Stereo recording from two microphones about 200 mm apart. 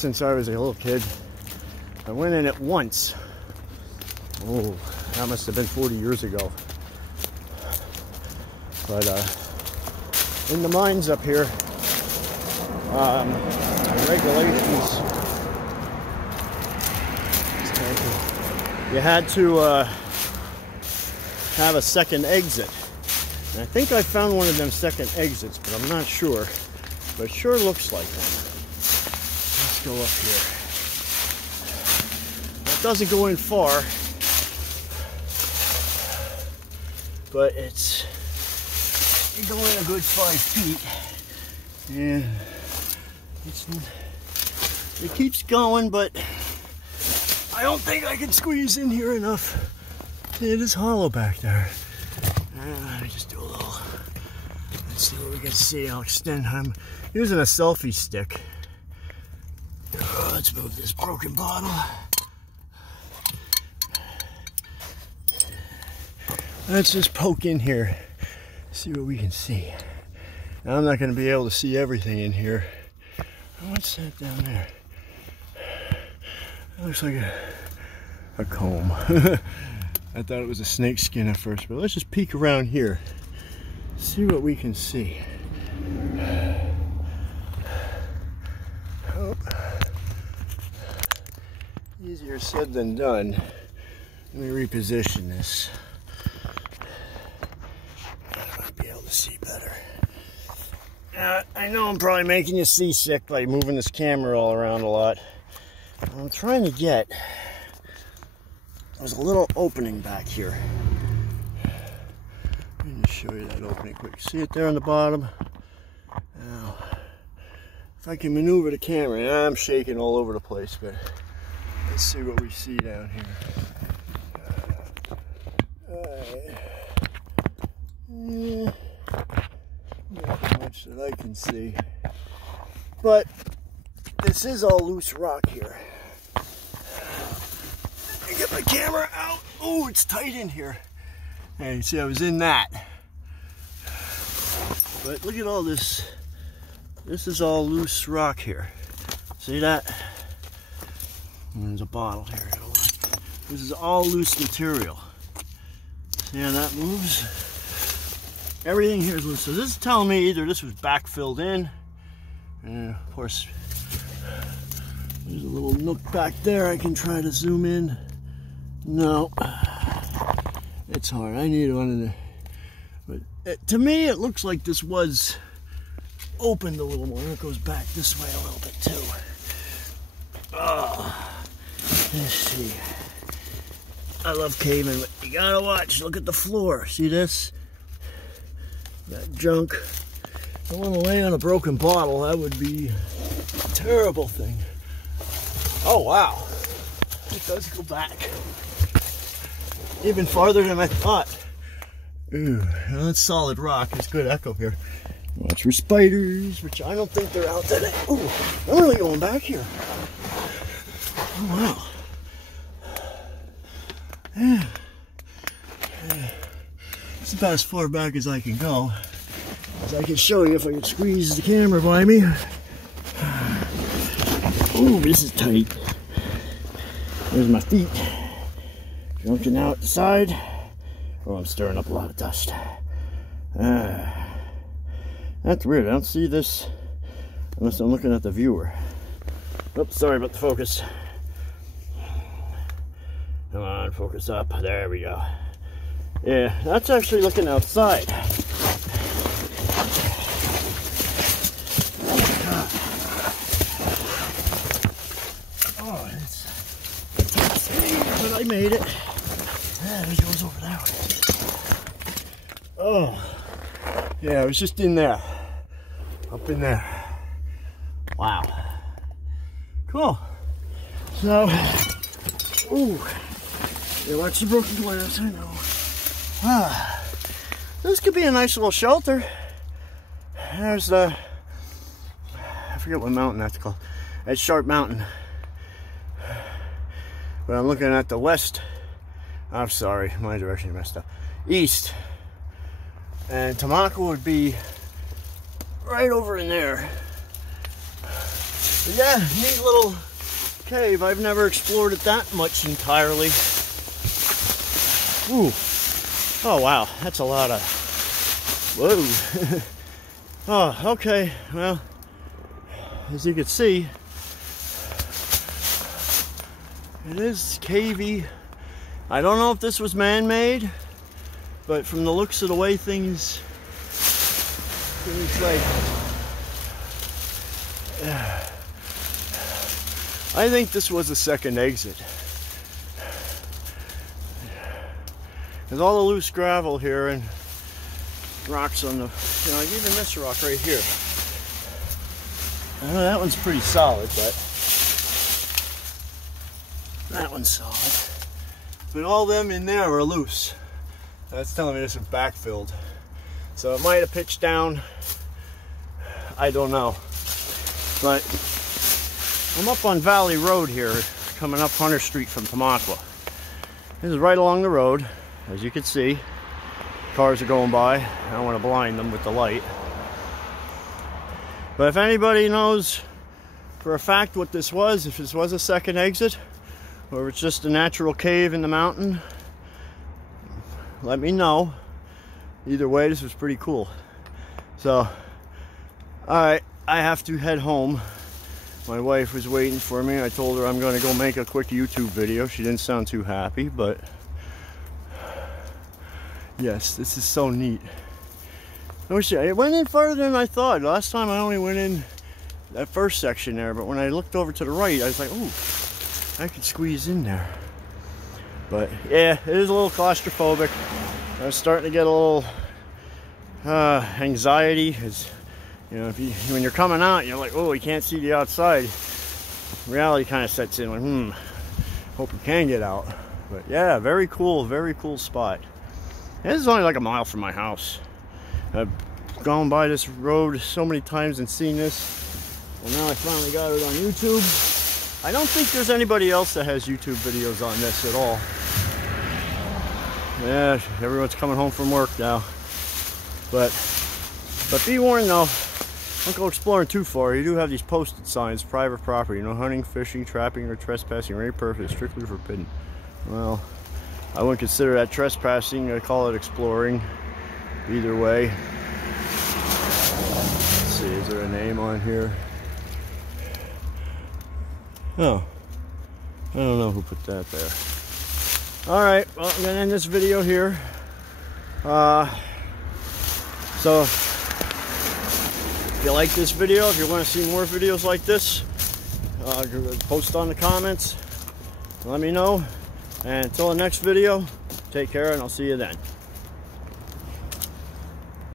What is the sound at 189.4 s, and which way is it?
Speech, 15° right (ahead or behind).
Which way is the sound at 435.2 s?
5° left (ahead or behind).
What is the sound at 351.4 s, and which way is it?
Speech, 5° right (ahead or behind).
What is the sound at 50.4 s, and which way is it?
Speech, 15° right (ahead or behind).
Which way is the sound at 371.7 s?
Centre (ahead or behind).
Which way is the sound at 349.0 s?
5° right (ahead or behind).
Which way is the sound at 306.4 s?
5° right (ahead or behind).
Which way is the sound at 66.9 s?
5° right (ahead or behind).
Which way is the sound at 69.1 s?
10° right (ahead or behind).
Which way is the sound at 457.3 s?
50° left (ahead or behind).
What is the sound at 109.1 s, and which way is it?
Speech, 20° left (ahead or behind).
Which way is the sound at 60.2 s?
20° left (ahead or behind).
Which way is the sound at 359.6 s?
15° left (ahead or behind).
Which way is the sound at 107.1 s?
15° left (ahead or behind).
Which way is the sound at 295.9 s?
10° right (ahead or behind).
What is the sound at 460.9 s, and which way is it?
Spray, 55° right (ahead or behind).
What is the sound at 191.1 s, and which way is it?
Speech, 15° right (ahead or behind).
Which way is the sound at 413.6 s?
5° right (ahead or behind).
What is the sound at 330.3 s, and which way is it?
Speech, 5° right (ahead or behind).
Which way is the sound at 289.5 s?
5° right (ahead or behind).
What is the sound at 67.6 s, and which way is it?
Speech, 5° left (ahead or behind).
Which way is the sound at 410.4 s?
10° left (ahead or behind).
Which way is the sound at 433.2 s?
25° left (ahead or behind).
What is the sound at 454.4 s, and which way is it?
Speech, 5° right (ahead or behind).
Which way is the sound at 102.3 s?
5° right (ahead or behind).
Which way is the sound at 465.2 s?
40° right (ahead or behind).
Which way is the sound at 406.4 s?
5° right (ahead or behind).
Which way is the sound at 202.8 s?
5° right (ahead or behind).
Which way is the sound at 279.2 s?
10° right (ahead or behind).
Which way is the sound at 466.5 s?
35° right (ahead or behind).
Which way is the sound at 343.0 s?
10° right (ahead or behind).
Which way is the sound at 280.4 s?
10° right (ahead or behind).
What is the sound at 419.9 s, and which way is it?
Speech, centre (ahead or behind).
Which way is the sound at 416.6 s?
5° right (ahead or behind).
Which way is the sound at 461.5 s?
10° right (ahead or behind).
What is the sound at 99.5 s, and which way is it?
Whispering, 20° left (ahead or behind).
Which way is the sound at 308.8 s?
5° left (ahead or behind).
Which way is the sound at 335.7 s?
5° right (ahead or behind).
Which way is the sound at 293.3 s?
15° right (ahead or behind).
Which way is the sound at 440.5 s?
5° right (ahead or behind).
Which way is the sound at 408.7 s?
5° right (ahead or behind).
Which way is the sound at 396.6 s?
5° right (ahead or behind).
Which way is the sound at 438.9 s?
50° right (ahead or behind).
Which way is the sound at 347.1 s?
10° right (ahead or behind).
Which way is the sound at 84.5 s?
5° left (ahead or behind).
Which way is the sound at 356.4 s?
5° right (ahead or behind).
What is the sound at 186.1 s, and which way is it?
Speech, 15° right (ahead or behind).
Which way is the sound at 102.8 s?
20° right (ahead or behind).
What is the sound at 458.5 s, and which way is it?
Vehicle, 55° left (ahead or behind).